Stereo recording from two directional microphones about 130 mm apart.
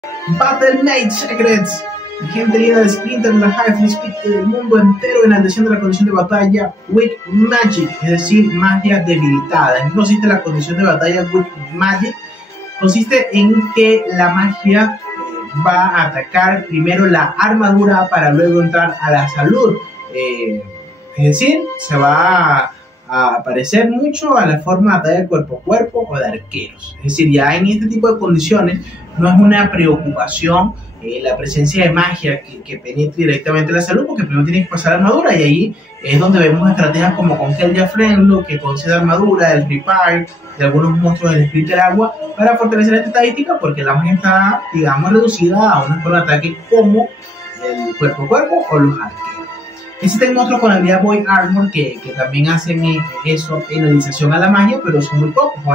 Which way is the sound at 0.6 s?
10° right (ahead or behind).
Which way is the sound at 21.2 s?
10° right (ahead or behind).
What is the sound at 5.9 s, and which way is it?
Speech, 5° right (ahead or behind).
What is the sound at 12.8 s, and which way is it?
Speech, 5° right (ahead or behind).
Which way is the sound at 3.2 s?
5° right (ahead or behind).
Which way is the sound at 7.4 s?
5° right (ahead or behind).